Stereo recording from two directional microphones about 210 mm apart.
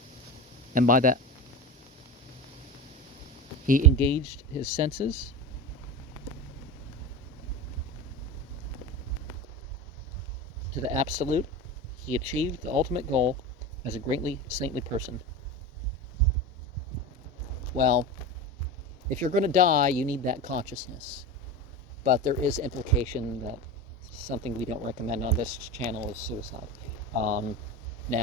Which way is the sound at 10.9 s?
35° right (ahead or behind).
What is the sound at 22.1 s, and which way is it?
Speech, 40° right (ahead or behind).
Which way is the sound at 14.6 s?
30° right (ahead or behind).